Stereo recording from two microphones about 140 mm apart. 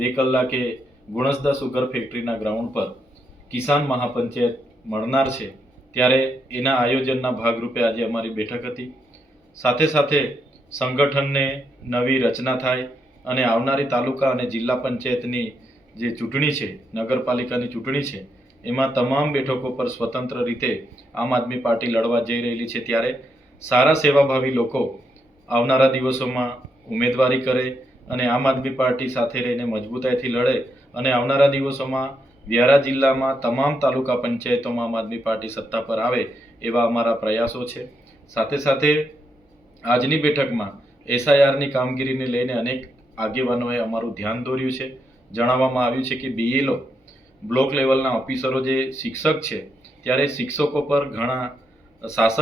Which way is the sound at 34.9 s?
10° left (ahead or behind).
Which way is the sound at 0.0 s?
10° left (ahead or behind).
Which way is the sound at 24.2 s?
15° left (ahead or behind).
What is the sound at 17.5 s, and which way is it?
Speech, 15° left (ahead or behind).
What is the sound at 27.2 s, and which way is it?
Speech, 15° left (ahead or behind).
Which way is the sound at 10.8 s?
5° left (ahead or behind).